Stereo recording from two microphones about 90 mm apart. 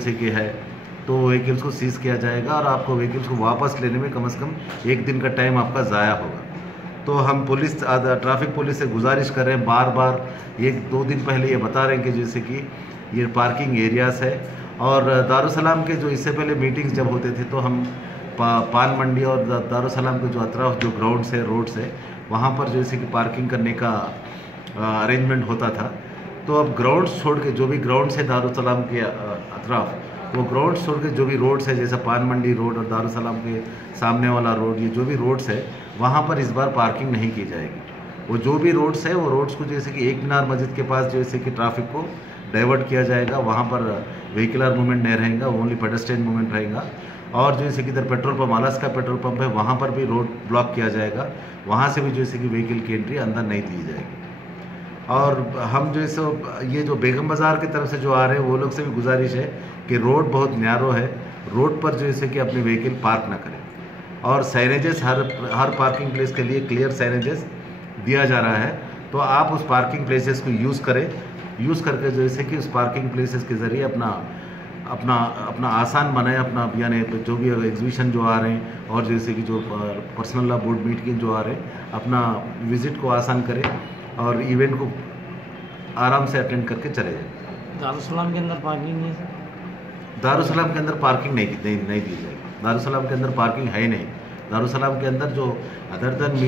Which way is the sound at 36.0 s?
10° right (ahead or behind).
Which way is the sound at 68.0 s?
15° right (ahead or behind).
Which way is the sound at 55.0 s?
5° right (ahead or behind).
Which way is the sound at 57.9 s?
15° right (ahead or behind).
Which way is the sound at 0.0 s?
15° right (ahead or behind).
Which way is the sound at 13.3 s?
15° right (ahead or behind).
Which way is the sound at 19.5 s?
15° right (ahead or behind).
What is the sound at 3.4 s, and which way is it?
A man's voice, 20° right (ahead or behind).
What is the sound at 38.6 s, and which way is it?
A man's voice, 10° right (ahead or behind).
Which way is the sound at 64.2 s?
10° right (ahead or behind).